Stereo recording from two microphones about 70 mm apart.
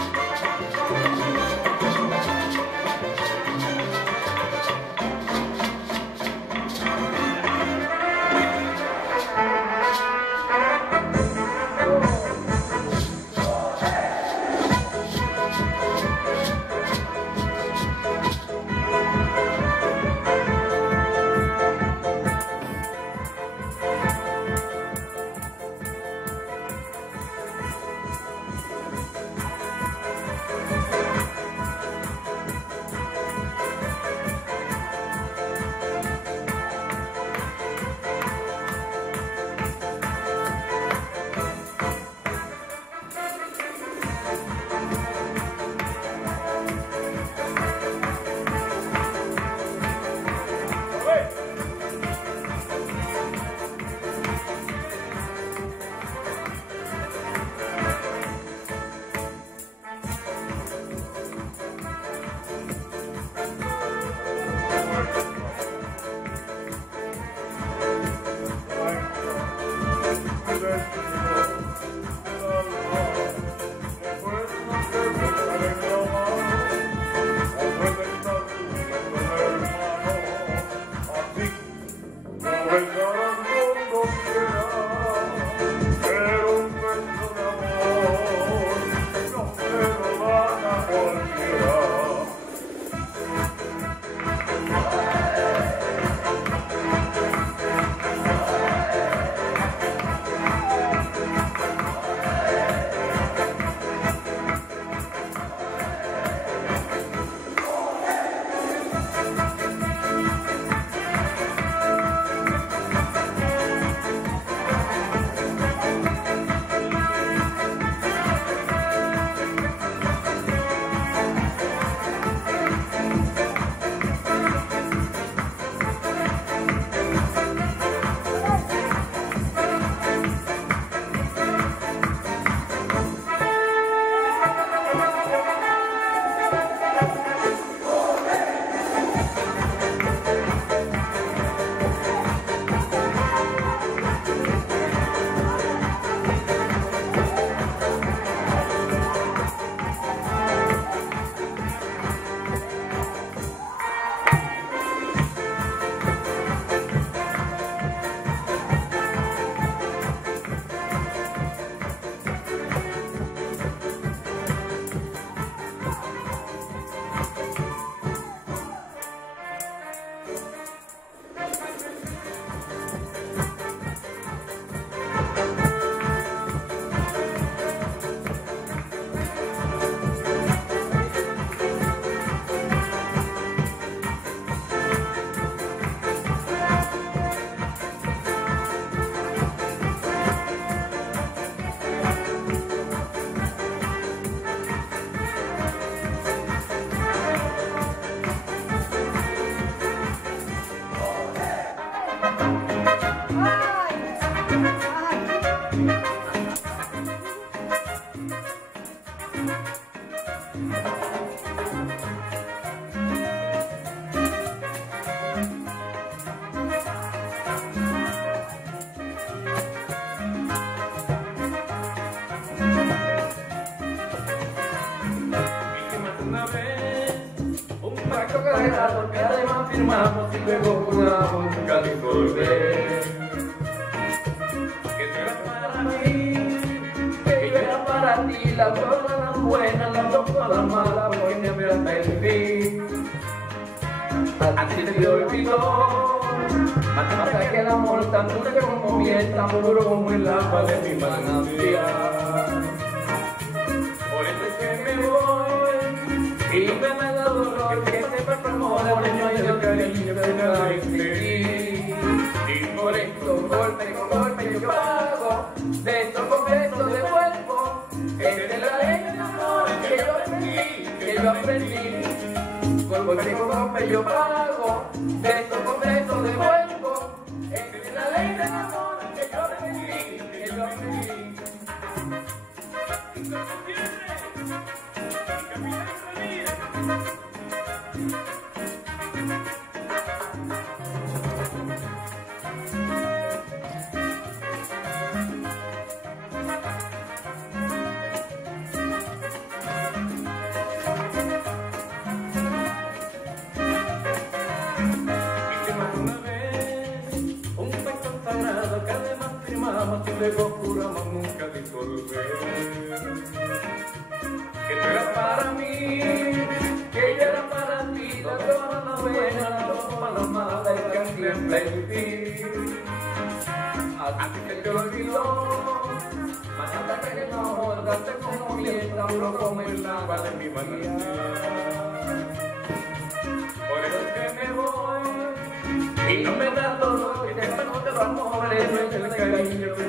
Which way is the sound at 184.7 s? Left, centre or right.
Right.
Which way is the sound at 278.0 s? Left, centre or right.
Right.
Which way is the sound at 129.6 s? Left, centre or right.
Right.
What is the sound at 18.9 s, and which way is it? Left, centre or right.
Music, right.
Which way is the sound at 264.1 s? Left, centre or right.
Right.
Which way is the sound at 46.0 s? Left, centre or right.
Right.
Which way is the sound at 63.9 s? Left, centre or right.
Right.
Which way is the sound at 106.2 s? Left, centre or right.
Right.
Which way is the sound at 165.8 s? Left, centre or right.
Right.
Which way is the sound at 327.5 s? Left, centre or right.
Right.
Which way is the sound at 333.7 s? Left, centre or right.
Right.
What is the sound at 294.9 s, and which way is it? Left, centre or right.
Music, right.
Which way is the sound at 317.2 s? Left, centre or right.
Right.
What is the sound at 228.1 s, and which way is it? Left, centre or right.
Music, right.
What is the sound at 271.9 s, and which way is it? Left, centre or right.
Music, right.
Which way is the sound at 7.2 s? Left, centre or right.
Right.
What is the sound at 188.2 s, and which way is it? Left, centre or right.
Music, right.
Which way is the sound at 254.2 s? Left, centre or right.
Right.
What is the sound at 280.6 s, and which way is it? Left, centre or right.
Music, centre.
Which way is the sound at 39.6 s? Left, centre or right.
Centre.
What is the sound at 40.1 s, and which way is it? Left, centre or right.
Music, right.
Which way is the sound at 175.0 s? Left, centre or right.
Right.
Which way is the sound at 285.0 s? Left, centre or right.
Right.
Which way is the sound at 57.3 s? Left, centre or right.
Right.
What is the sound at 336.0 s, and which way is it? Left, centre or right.
Music, right.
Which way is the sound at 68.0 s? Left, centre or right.
Right.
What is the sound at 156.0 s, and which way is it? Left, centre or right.
Music, right.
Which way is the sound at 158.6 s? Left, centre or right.
Right.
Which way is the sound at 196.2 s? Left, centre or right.
Right.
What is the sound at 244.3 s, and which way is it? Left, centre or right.
Music, right.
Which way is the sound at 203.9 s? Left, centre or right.
Right.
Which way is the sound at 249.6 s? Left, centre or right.
Right.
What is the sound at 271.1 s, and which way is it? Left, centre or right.
Music, right.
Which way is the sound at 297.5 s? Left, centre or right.
Right.